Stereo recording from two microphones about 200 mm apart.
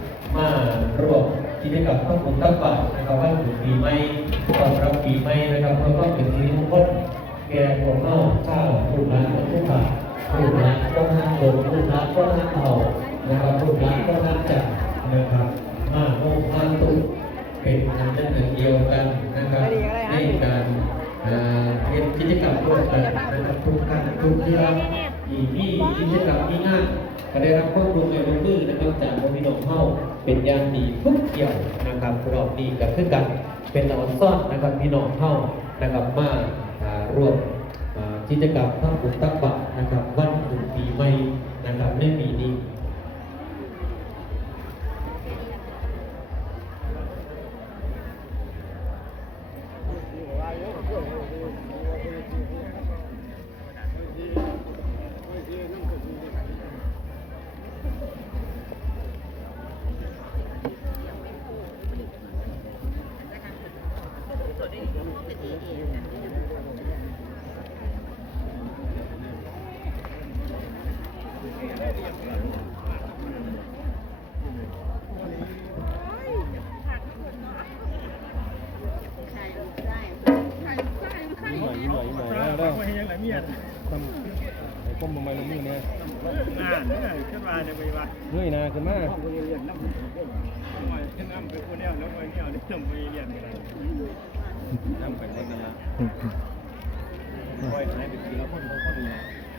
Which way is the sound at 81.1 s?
60° left (ahead or behind).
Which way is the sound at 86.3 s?
70° left (ahead or behind).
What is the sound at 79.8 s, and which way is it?
Music, 5° left (ahead or behind).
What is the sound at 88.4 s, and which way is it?
Speech, 35° left (ahead or behind).